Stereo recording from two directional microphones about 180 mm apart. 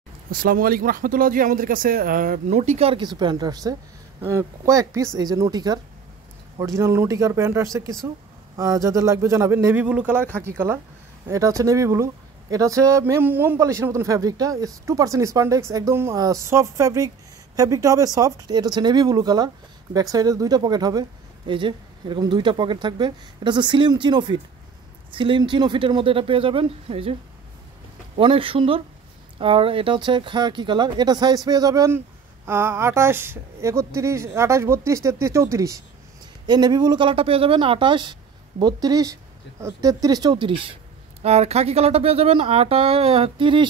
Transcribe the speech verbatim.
আসসালামু আলাইকুম রহমতুল্লাহ জি, আমাদের কাছে নোটিকার কিছু প্যান্ট আসছে, কয়েক পিস। এই যে নোটিকার, অরিজিনাল নোটিকার প্যান্ট আসছে কিছু, যাদের লাগবে জানাবেন। নেভি ব্লু কালার, খাকি কালার, এটা হচ্ছে নেভি ব্লু। এটা হচ্ছে মোম পলিশের মতন ফ্যাব্রিকটা, টু পার্সেন্ট স্পান্ডেক্স, একদম সফট ফ্যাব্রিক, ফ্যাব্রিকটা হবে সফট। এটা হচ্ছে নেভি ব্লু কালার, ব্যাক সাইডে দুইটা পকেট হবে, এই যে এরকম দুইটা পকেট থাকবে। এটা হচ্ছে স্লিম চিনো ফিট, স্লিম চিনো ফিটের মধ্যে এটা পেয়ে যাবেন, এই যে অনেক সুন্দর। আর এটা হচ্ছে খাকি কালার, এটা সাইজ পেয়ে যাবেন আঠাশ, একত্রিশ, আঠাশ, বত্রিশ, তেত্রিশ, চৌত্রিশ। এই নেভি ব্লু কালারটা পেয়ে যাবেন আঠাশ, বত্রিশ, তেত্রিশ, চৌত্রিশ। আর খাকি কালারটা পেয়ে যাবেন আটা তিরিশ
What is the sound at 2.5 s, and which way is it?
Speech, 35° right (ahead or behind).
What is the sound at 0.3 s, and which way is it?
Speech, 50° right (ahead or behind).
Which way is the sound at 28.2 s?
30° right (ahead or behind).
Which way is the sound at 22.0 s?
25° right (ahead or behind).